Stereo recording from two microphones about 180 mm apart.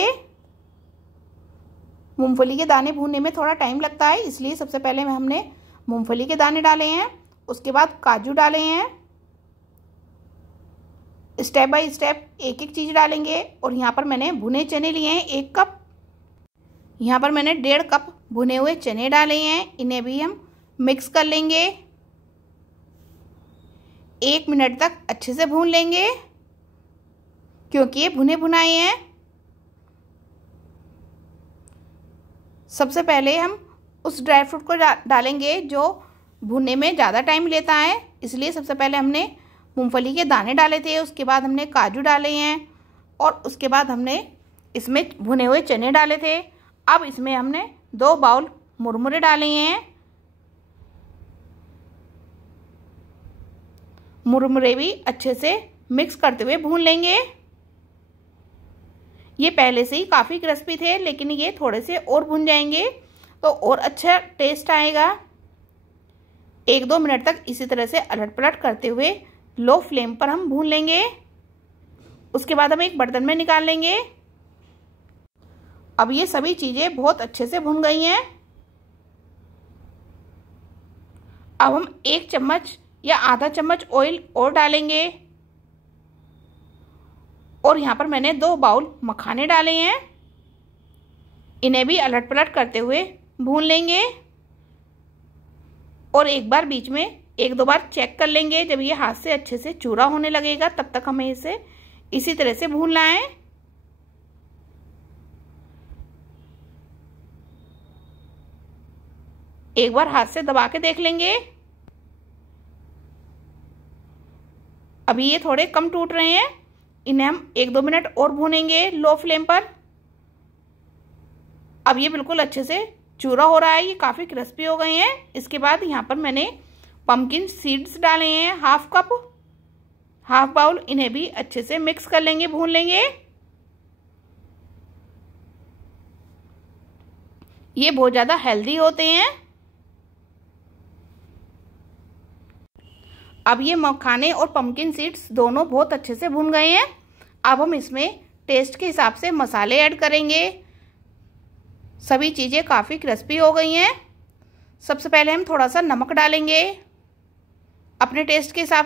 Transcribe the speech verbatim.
मूंगफली के दाने भूनने में थोड़ा टाइम लगता है, इसलिए सबसे पहले हमने मूंगफली के दाने डाले हैं, उसके बाद काजू डाले हैं। स्टेप बाय स्टेप एक एक चीज़ डालेंगे। और यहाँ पर मैंने भुने चने लिए हैं एक कप। यहाँ पर मैंने डेढ़ कप भुने हुए चने डाले हैं, इन्हें भी हम मिक्स कर लेंगे। एक मिनट तक अच्छे से भून लेंगे क्योंकि ये भुने भुनाए हैं। सबसे पहले हम उस ड्राई फ्रूट को डालेंगे जो भुनने में ज़्यादा टाइम लेता है, इसलिए सबसे पहले हमने मूंगफली के दाने डाले थे, उसके बाद हमने काजू डाले हैं और उसके बाद हमने इसमें भुने हुए चने डाले थे। अब इसमें हमने दो बाउल मुरमुरे डाले हैं। मुरमुरे भी अच्छे से मिक्स करते हुए भून लेंगे। ये पहले से ही काफ़ी क्रिस्पी थे, लेकिन ये थोड़े से और भून जाएंगे तो और अच्छा टेस्ट आएगा। एक दो मिनट तक इसी तरह से अलट पलट करते हुए लो फ्लेम पर हम भून लेंगे। उसके बाद हम एक बर्तन में निकाल लेंगे। अब ये सभी चीज़ें बहुत अच्छे से भुन गई हैं। अब हम एक चम्मच या आधा चम्मच ऑयल और डालेंगे और यहाँ पर मैंने दो बाउल मखाने डाले हैं, इन्हें भी अलट पलट करते हुए भून लेंगे और एक बार बीच में एक दो बार चेक कर लेंगे। जब ये हाथ से अच्छे से चूरा होने लगेगा तब तक हमें इसे इसी तरह से भूनना है। एक बार हाथ से दबा के देख लेंगे। अभी ये थोड़े कम टूट रहे हैं, इन्हें हम एक दो मिनट और भूनेंगे लो फ्लेम पर। अब ये बिल्कुल अच्छे से चूरा हो रहा है, ये काफ़ी क्रिस्पी हो गए हैं। इसके बाद यहाँ पर मैंने पम्पकिन सीड्स डाले हैं हाफ कप, हाफ बाउल, इन्हें भी अच्छे से मिक्स कर लेंगे, भून लेंगे। ये बहुत ज़्यादा हेल्दी होते हैं। अब ये मखाने और पम्पकिन सीड्स दोनों बहुत अच्छे से भून गए हैं। अब हम इसमें टेस्ट के हिसाब से मसाले ऐड करेंगे। सभी चीज़ें काफ़ी क्रिस्पी हो गई हैं। सबसे पहले हम थोड़ा सा नमक डालेंगे अपने टेस्ट के हिसाब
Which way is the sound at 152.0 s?
5° left (ahead or behind).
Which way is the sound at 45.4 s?
10° left (ahead or behind).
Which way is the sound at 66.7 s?
15° left (ahead or behind).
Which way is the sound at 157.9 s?
5° left (ahead or behind).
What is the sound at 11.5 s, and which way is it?
A woman's voice, 15° left (ahead or behind).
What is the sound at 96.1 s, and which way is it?
A woman's voice, 10° left (ahead or behind).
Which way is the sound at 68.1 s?
15° left (ahead or behind).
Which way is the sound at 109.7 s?
10° left (ahead or behind).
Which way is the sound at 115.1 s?
10° left (ahead or behind).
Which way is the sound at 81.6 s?
10° left (ahead or behind).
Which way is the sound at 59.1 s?
10° left (ahead or behind).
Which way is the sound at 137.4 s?
10° left (ahead or behind).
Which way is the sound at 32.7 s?
Centre (ahead or behind).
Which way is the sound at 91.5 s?
10° left (ahead or behind).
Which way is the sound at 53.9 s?
15° left (ahead or behind).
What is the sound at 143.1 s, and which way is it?
A woman's voice, 10° left (ahead or behind).